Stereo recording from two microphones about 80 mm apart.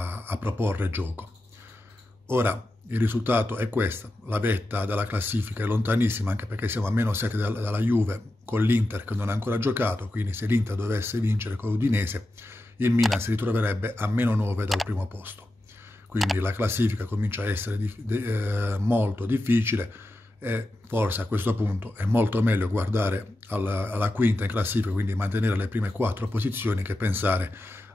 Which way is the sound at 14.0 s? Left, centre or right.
Right.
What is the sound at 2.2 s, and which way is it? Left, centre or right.
Speech, right.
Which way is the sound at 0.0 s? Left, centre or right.
Right.